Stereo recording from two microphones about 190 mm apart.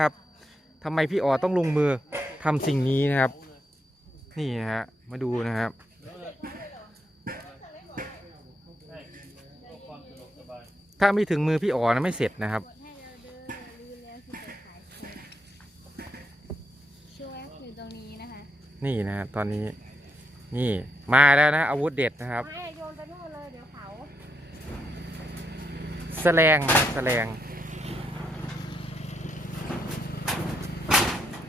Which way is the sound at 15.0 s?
50° right (ahead or behind).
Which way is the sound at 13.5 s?
45° right (ahead or behind).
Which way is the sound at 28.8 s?
35° left (ahead or behind).